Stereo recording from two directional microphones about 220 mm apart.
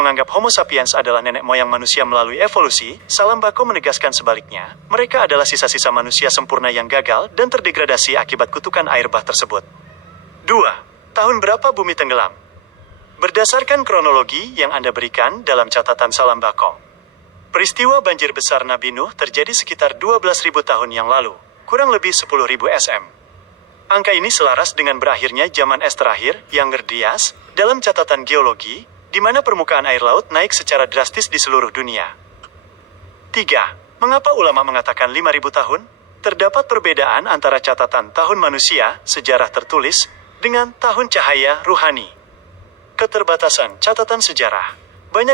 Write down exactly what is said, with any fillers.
menganggap Homo sapiens adalah nenek moyang manusia melalui evolusi, Salam Bako menegaskan sebaliknya, mereka adalah sisa-sisa manusia sempurna yang gagal dan terdegradasi akibat kutukan air bah tersebut. dua. Tahun berapa bumi tenggelam? Berdasarkan kronologi yang Anda berikan dalam catatan Salam Bako, peristiwa banjir besar Nabi Nuh terjadi sekitar dua belas ribu tahun yang lalu, kurang lebih sepuluh ribu S M. Angka ini selaras dengan berakhirnya zaman es terakhir, Younger Dryas, dalam catatan geologi, di mana permukaan air laut naik secara drastis di seluruh dunia. tiga. Mengapa ulama mengatakan lima ribu tahun? Terdapat perbedaan antara catatan tahun manusia, sejarah tertulis, dengan tahun cahaya ruhani. Keterbatasan catatan sejarah. Banyak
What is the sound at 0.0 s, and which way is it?
Speech, 50° right (ahead or behind).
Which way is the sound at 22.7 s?
55° right (ahead or behind).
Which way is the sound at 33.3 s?
55° right (ahead or behind).